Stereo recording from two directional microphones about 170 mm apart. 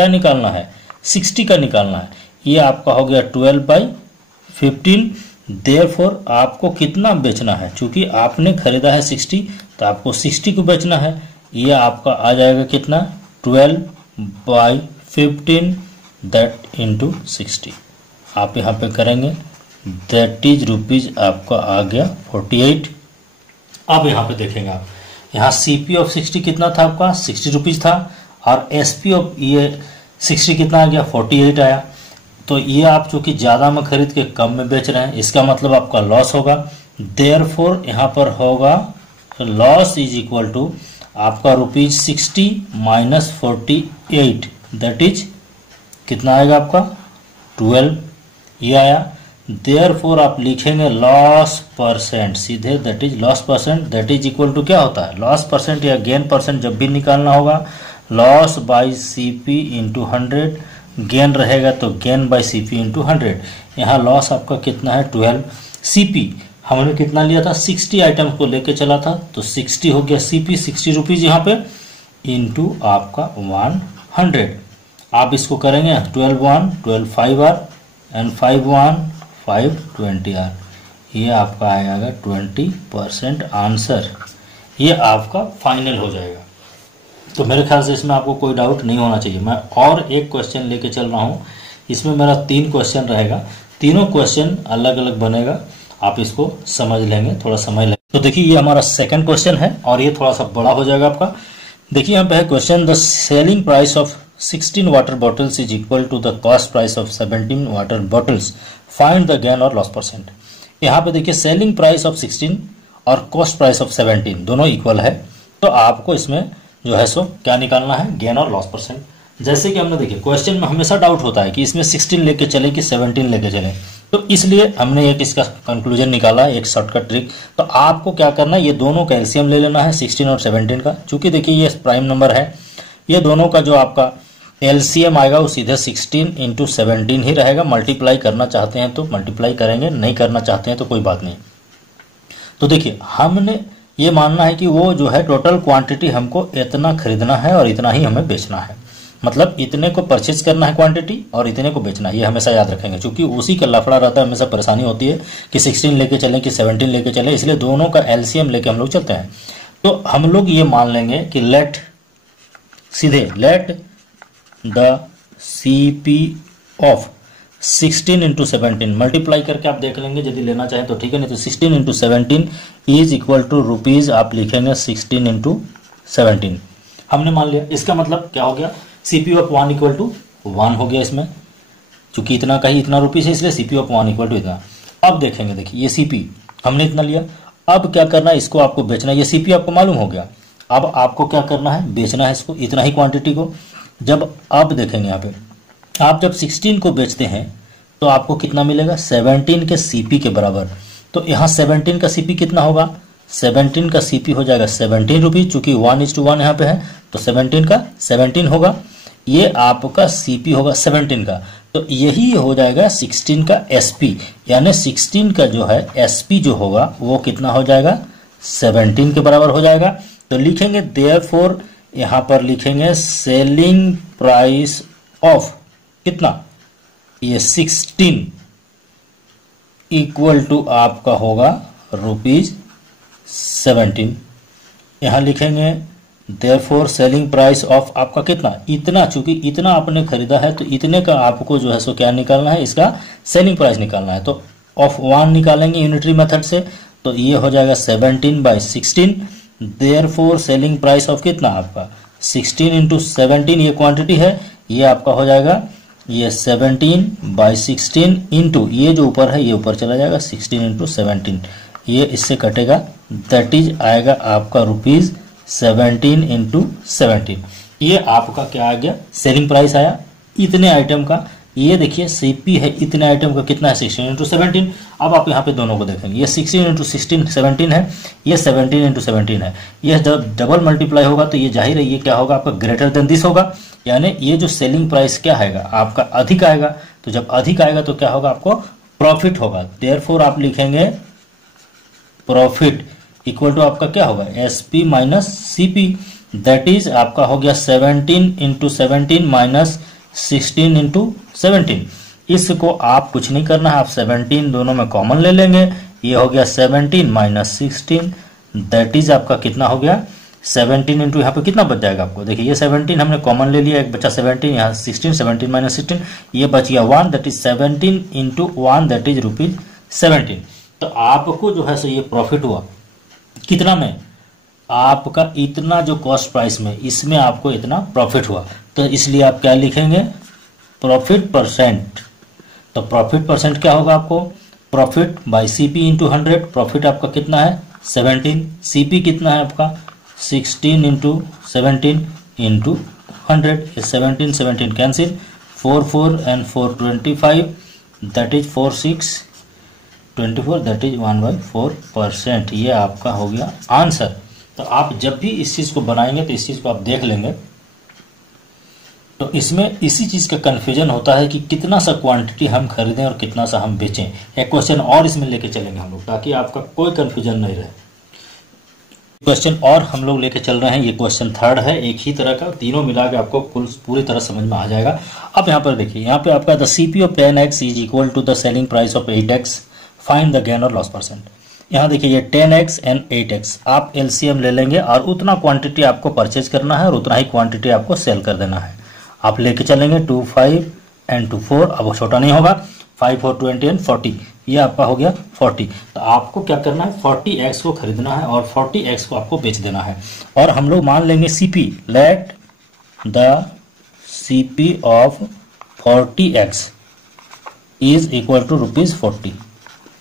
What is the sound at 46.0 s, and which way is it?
Speech, 30° left (ahead or behind).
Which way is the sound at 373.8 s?
30° left (ahead or behind).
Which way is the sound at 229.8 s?
35° left (ahead or behind).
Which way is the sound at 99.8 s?
15° left (ahead or behind).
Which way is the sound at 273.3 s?
30° left (ahead or behind).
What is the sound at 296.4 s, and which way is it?
A man's voice, 30° left (ahead or behind).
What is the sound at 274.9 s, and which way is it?
Speech, 25° left (ahead or behind).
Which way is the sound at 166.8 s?
40° left (ahead or behind).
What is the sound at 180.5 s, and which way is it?
Speech, 35° left (ahead or behind).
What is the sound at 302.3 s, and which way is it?
A man's voice, 15° left (ahead or behind).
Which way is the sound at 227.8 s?
40° left (ahead or behind).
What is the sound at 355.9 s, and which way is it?
Speech, 25° left (ahead or behind).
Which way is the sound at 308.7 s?
20° left (ahead or behind).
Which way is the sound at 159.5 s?
40° left (ahead or behind).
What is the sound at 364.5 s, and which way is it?
Speech, 30° left (ahead or behind).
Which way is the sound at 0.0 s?
40° left (ahead or behind).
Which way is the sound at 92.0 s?
35° left (ahead or behind).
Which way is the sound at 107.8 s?
35° left (ahead or behind).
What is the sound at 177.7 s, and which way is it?
Speech, 20° left (ahead or behind).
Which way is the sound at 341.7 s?
35° left (ahead or behind).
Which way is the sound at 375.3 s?
35° left (ahead or behind).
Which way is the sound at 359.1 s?
25° left (ahead or behind).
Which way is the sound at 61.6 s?
20° left (ahead or behind).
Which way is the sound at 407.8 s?
30° left (ahead or behind).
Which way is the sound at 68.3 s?
30° left (ahead or behind).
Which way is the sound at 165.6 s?
45° left (ahead or behind).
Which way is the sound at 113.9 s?
30° left (ahead or behind).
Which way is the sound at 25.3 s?
25° left (ahead or behind).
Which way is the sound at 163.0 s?
55° left (ahead or behind).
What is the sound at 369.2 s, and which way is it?
Speech, 35° left (ahead or behind).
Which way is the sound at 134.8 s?
25° left (ahead or behind).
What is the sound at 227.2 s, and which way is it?
Speech, 35° left (ahead or behind).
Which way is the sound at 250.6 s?
40° left (ahead or behind).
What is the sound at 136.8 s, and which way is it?
A man's voice, 25° left (ahead or behind).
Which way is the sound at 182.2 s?
35° left (ahead or behind).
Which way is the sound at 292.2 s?
40° left (ahead or behind).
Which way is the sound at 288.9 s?
40° left (ahead or behind).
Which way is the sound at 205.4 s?
25° left (ahead or behind).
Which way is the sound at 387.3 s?
20° left (ahead or behind).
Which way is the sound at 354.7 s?
40° left (ahead or behind).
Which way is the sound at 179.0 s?
45° left (ahead or behind).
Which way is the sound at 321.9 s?
35° left (ahead or behind).